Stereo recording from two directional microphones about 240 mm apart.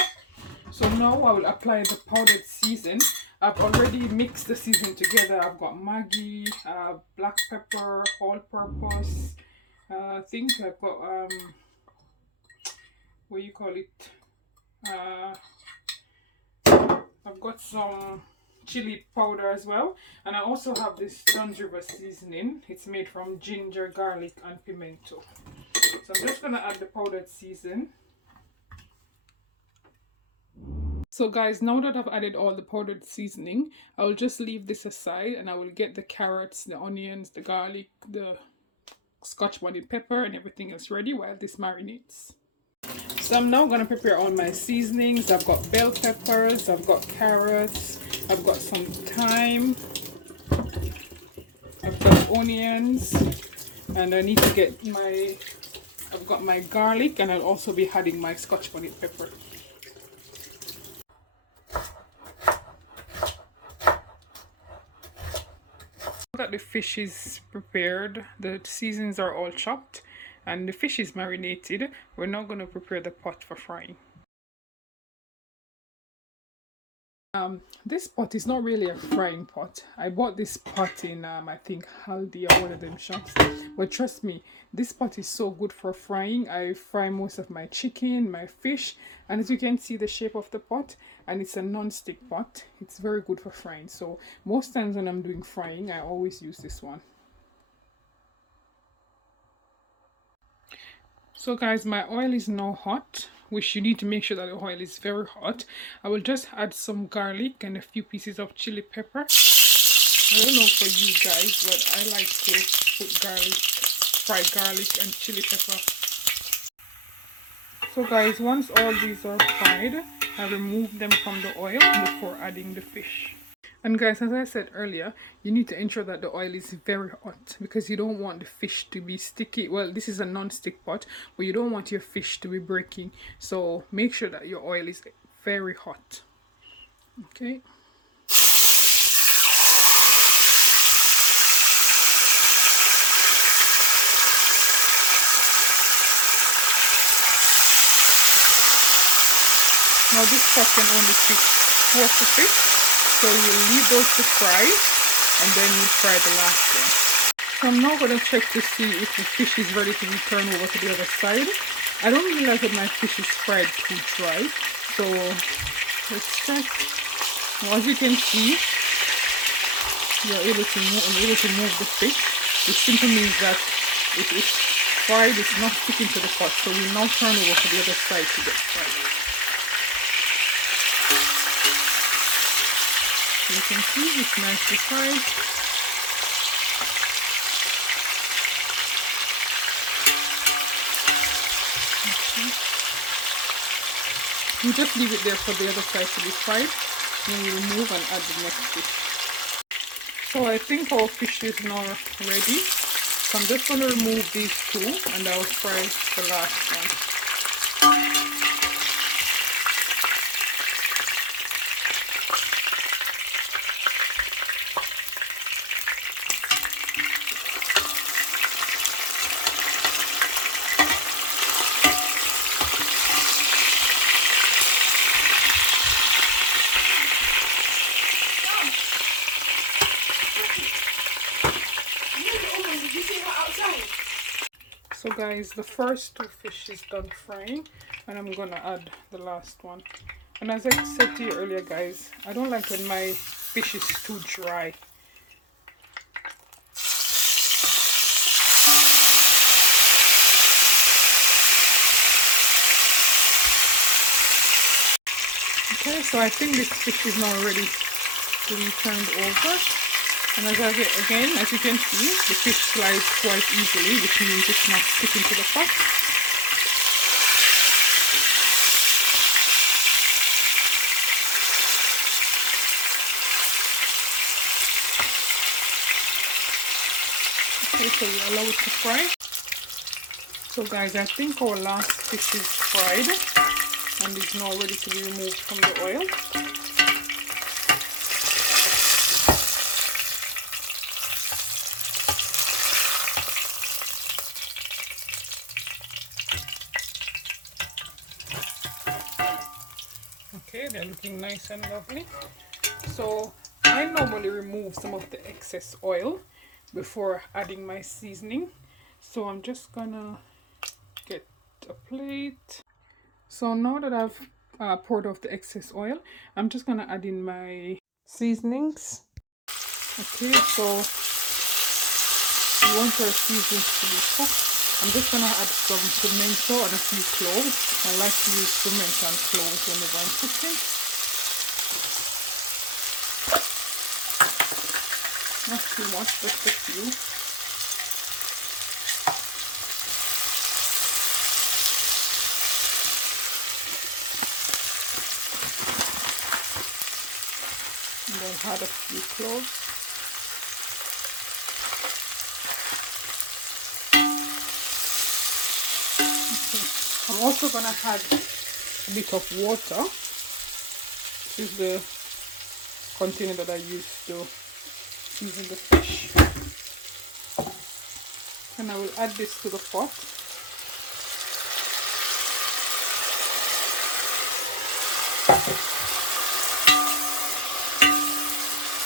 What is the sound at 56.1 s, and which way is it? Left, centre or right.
Speech, left.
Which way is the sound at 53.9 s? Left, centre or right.
Left.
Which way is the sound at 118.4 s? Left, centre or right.
Centre.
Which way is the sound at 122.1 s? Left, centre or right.
Centre.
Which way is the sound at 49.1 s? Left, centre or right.
Left.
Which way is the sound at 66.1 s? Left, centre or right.
Centre.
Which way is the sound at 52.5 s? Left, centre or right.
Left.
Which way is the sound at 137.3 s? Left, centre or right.
Centre.